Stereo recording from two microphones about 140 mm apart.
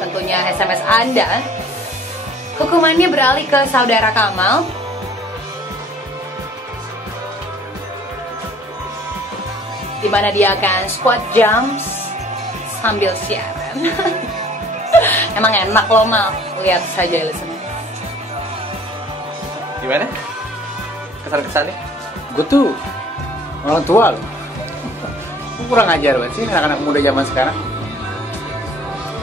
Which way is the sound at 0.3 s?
15° left (ahead or behind).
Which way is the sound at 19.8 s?
15° right (ahead or behind).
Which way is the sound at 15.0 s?
15° left (ahead or behind).